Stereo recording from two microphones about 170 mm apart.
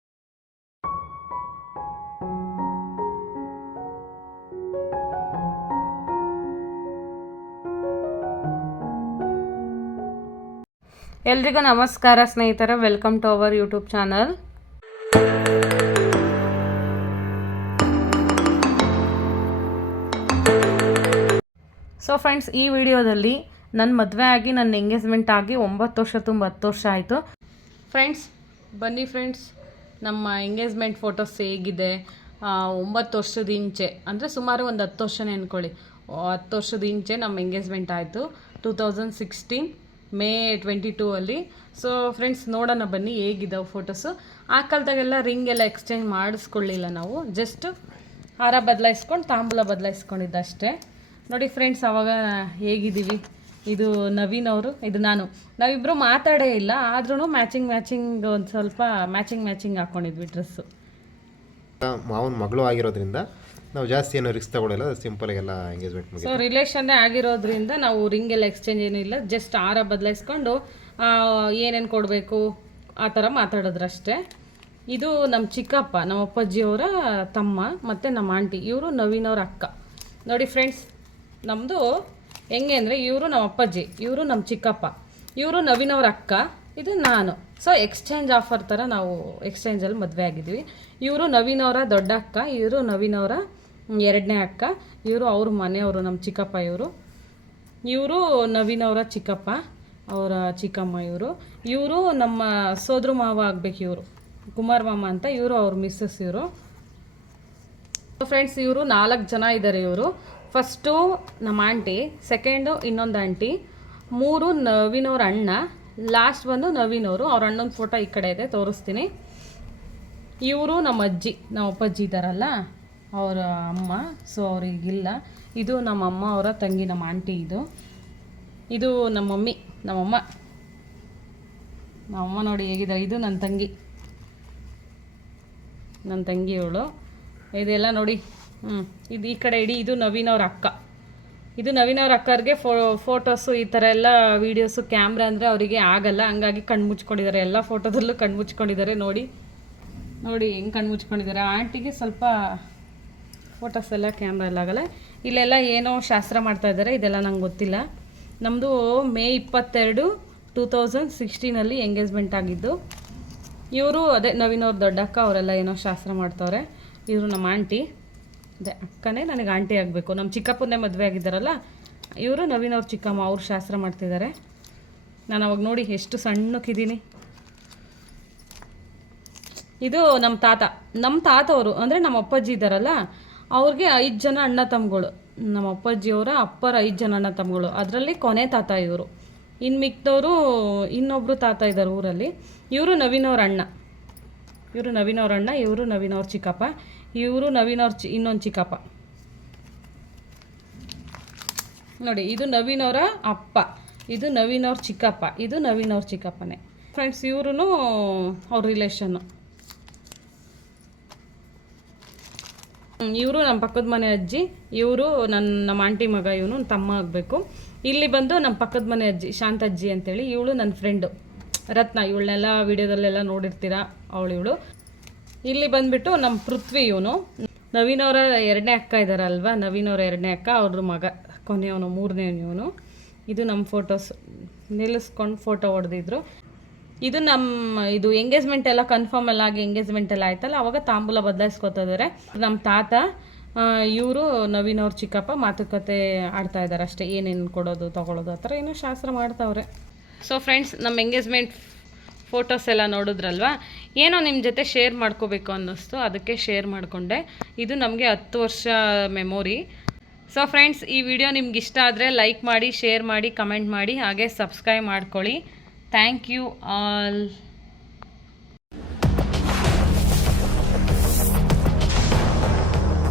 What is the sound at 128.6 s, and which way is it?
A woman's voice, 25° right (ahead or behind).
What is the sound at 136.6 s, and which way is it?
A woman's voice, 30° right (ahead or behind).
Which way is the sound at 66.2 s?
30° right (ahead or behind).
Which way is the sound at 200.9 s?
10° right (ahead or behind).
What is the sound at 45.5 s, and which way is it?
Speech, 25° right (ahead or behind).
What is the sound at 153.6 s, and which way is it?
A woman's voice, 30° right (ahead or behind).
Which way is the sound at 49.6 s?
25° right (ahead or behind).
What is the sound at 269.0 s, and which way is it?
Music, centre (ahead or behind).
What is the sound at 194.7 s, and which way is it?
A woman's voice, 45° right (ahead or behind).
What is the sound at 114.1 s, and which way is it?
A woman's voice, 25° right (ahead or behind).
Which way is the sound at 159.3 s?
35° right (ahead or behind).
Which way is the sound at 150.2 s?
20° right (ahead or behind).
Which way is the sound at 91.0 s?
25° right (ahead or behind).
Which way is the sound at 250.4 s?
Centre (ahead or behind).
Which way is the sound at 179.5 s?
30° right (ahead or behind).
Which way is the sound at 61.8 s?
10° left (ahead or behind).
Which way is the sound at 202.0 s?
30° right (ahead or behind).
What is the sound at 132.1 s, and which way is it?
A woman's voice, 20° right (ahead or behind).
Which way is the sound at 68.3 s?
35° right (ahead or behind).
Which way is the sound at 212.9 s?
35° right (ahead or behind).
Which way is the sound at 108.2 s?
25° right (ahead or behind).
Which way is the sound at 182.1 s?
35° right (ahead or behind).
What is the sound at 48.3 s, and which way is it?
A woman's voice, 40° right (ahead or behind).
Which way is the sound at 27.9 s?
20° right (ahead or behind).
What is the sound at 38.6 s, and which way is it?
Speech, 15° right (ahead or behind).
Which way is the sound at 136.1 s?
30° right (ahead or behind).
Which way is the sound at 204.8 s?
40° right (ahead or behind).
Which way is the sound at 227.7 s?
40° right (ahead or behind).